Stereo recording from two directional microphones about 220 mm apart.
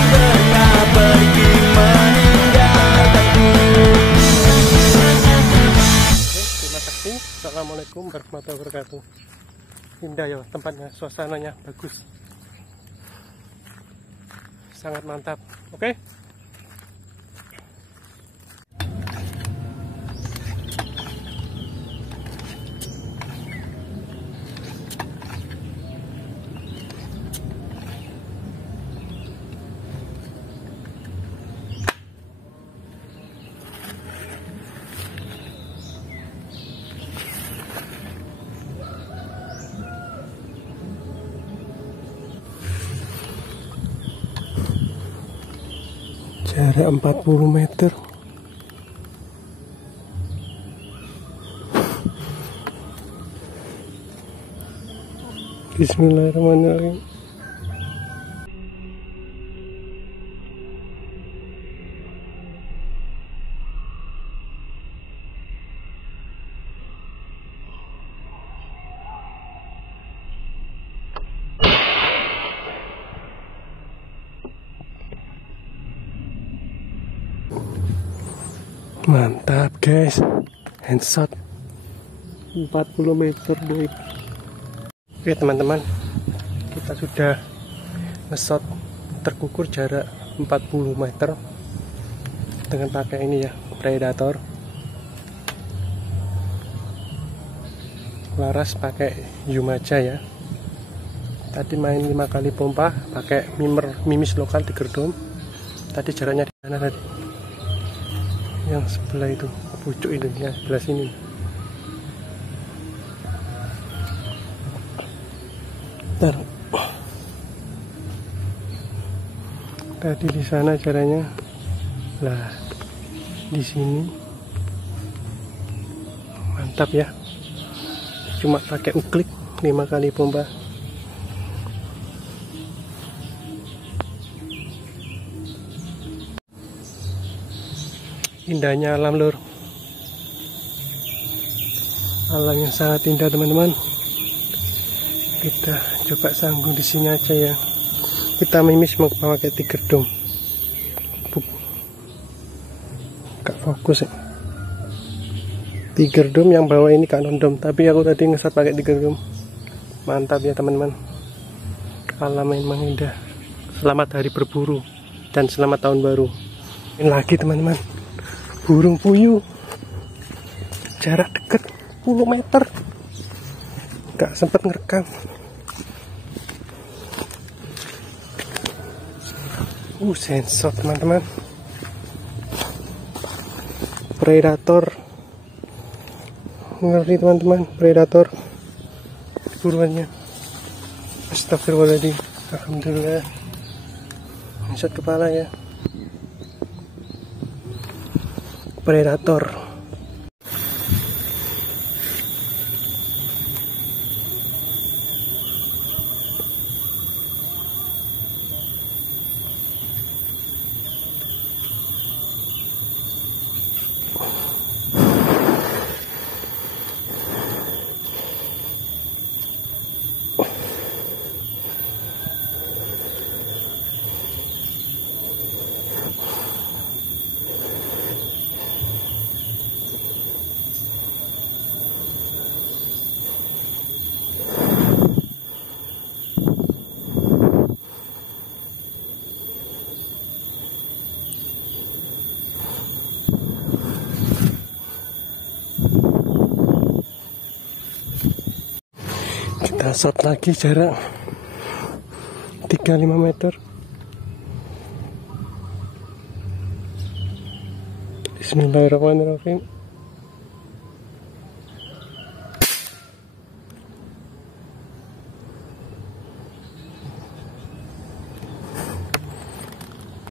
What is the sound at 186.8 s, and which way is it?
Speech, centre (ahead or behind).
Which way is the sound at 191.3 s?
Centre (ahead or behind).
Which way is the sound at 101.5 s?
10° right (ahead or behind).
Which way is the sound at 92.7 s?
10° right (ahead or behind).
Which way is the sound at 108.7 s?
Centre (ahead or behind).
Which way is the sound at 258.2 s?
35° left (ahead or behind).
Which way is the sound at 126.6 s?
Centre (ahead or behind).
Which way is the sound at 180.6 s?
5° left (ahead or behind).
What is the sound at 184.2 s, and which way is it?
Speech, 5° right (ahead or behind).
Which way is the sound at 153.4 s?
5° left (ahead or behind).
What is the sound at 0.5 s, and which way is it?
Music, centre (ahead or behind).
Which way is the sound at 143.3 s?
5° right (ahead or behind).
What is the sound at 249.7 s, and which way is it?
Speech, 40° left (ahead or behind).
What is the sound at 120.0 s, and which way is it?
Speech, 5° right (ahead or behind).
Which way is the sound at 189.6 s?
Centre (ahead or behind).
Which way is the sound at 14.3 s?
10° left (ahead or behind).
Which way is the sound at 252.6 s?
45° left (ahead or behind).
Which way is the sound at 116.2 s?
30° left (ahead or behind).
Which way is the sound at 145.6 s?
Centre (ahead or behind).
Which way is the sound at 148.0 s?
20° left (ahead or behind).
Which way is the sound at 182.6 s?
15° left (ahead or behind).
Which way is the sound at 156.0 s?
10° left (ahead or behind).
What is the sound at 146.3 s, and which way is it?
Speech, 10° left (ahead or behind).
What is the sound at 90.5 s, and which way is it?
Speech, 5° right (ahead or behind).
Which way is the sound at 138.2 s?
Centre (ahead or behind).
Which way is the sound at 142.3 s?
15° left (ahead or behind).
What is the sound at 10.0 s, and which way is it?
Speech, 15° left (ahead or behind).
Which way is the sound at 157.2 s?
5° right (ahead or behind).